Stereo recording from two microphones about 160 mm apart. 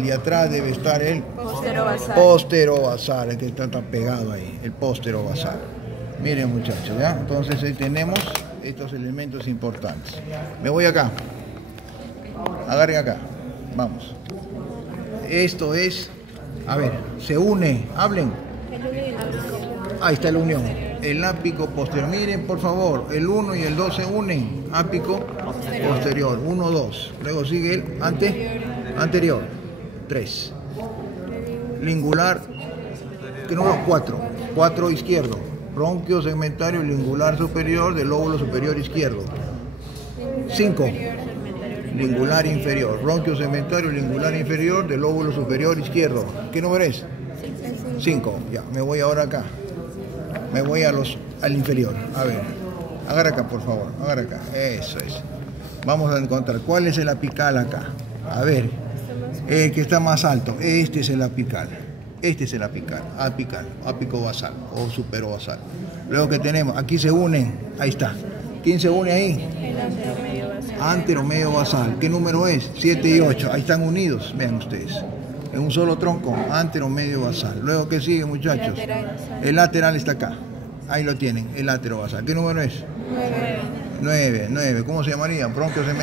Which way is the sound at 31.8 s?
45° right (ahead or behind).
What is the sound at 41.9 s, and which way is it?
Speech, 45° right (ahead or behind).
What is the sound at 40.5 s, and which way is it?
Speech, 40° right (ahead or behind).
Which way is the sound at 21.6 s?
45° right (ahead or behind).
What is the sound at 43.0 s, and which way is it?
A man's voice, 45° right (ahead or behind).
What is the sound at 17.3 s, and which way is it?
A man's voice, 40° right (ahead or behind).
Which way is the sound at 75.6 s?
55° right (ahead or behind).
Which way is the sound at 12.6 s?
45° right (ahead or behind).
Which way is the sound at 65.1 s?
50° right (ahead or behind).